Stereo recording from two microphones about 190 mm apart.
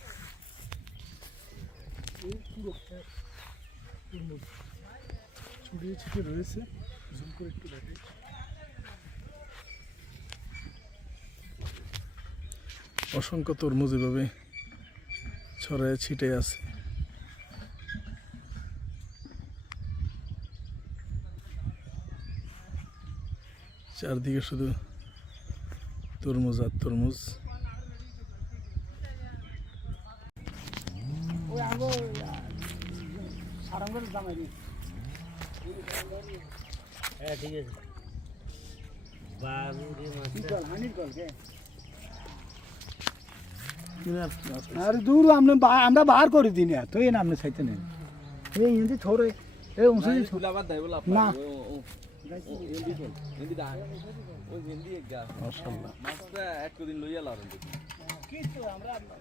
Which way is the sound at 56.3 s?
15° right (ahead or behind).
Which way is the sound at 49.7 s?
Centre (ahead or behind).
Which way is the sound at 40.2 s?
45° right (ahead or behind).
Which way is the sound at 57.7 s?
50° left (ahead or behind).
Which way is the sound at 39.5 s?
40° right (ahead or behind).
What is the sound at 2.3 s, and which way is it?
Speech, centre (ahead or behind).